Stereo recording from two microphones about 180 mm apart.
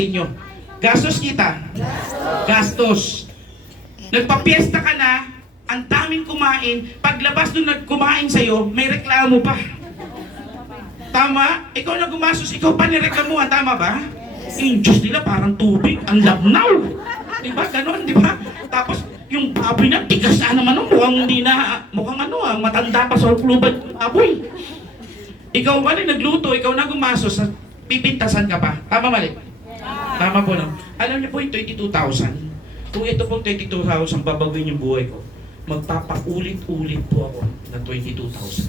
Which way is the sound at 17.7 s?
45° right (ahead or behind).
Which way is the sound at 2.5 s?
45° right (ahead or behind).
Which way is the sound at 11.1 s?
45° right (ahead or behind).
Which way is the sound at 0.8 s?
45° right (ahead or behind).